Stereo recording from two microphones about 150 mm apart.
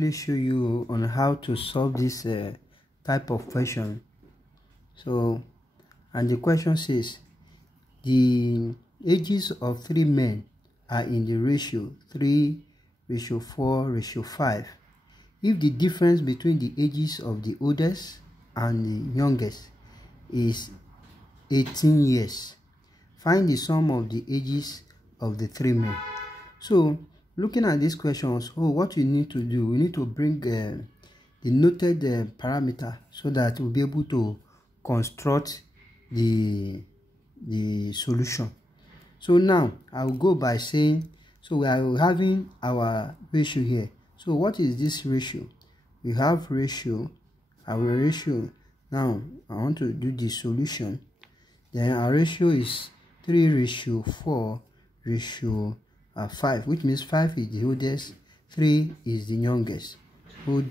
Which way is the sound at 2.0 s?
20° left (ahead or behind).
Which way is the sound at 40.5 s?
30° left (ahead or behind).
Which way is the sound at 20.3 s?
30° left (ahead or behind).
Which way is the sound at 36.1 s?
30° left (ahead or behind).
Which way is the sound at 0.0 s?
25° left (ahead or behind).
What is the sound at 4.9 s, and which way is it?
Speech, 35° left (ahead or behind).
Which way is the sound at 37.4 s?
30° left (ahead or behind).